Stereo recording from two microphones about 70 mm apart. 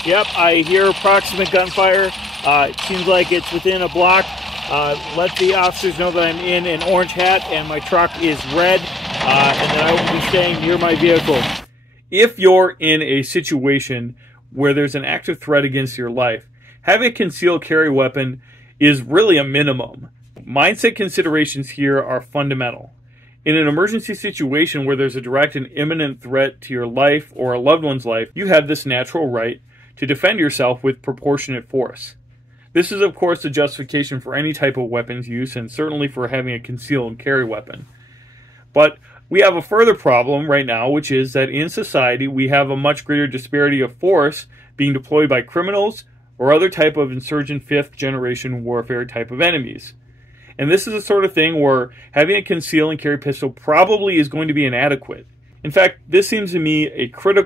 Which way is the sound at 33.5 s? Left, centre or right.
Right.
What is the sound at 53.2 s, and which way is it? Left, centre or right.
Speech, right.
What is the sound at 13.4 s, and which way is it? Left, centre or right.
Speech, right.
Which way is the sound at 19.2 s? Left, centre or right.
Right.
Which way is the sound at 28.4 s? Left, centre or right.
Right.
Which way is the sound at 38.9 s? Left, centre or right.
Right.